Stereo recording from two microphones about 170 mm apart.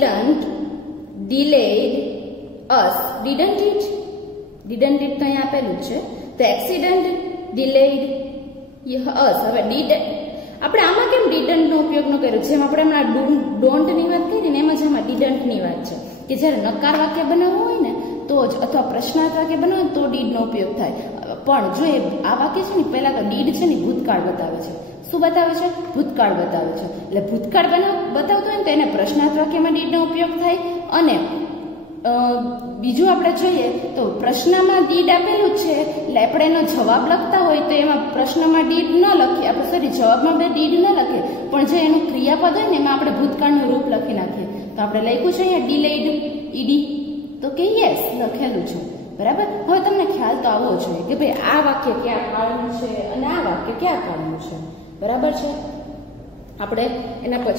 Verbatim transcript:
didn't delayed us. Didn't it? Didn't it તો અહીં આપેલું છે. તો accident delayed us. હવે did આપણે આમાં કેમ didn't નો ઉપયોગ ન કર્યો? જેમ આપણે હમણાં don't ની વાત કરી ને એમ જ આમાં didn't ની વાત છે કે જ્યારે નકાર વાક્ય બનાવવું હોય ને તો જ અથવા પ્રશ્નાર્થ વાક્ય બનાવવું તો did નો ઉપયોગ થાય. પણ જો એ આ વાક્ય છે ને પહેલા તો did છે ને ભૂતકાળ બતાવે છે. શું બતાવે છે? ભૂતકાળ બતાવે છે. એટલે ભૂતકાળ બતાવતો હોય ને તો એને પ્રશ્નાર્થ વાક્યમાં did નો ઉપયોગ થાય. અને બીજું આપણે જોઈએ તો પ્રશ્નમાં did આપેલું છે એટલે આપણે એનો જવાબ લખતા હોય તો એમાં પ્રશ્નમાં did ન લખીએ, આપણે સોરી જવાબમાં બે did ન લખીએ, પણ જે એનું ક્રિયાપદ હોય ને એમાં આપણે ભૂતકાળનું રૂપ લખી નાખીએ. તો આપણે લખ્યું છે અહીંયા delayed ed તો કે યસ લખેલું છે. બરાબર. હવે તમને ખ્યાલ તો આવવો જોઈએ કે ભાઈ આ વાક્ય ક્યાં કાળનું છે અને આ વાક્ય ક્યાં કાળનું છે. બરાબર છે. આપણે એના પછી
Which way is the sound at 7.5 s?
65° left (ahead or behind).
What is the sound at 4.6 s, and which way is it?
A woman's voice, 60° left (ahead or behind).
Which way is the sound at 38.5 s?
50° left (ahead or behind).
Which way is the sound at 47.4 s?
50° left (ahead or behind).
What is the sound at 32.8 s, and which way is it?
A woman's voice, 50° left (ahead or behind).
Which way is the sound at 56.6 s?
45° left (ahead or behind).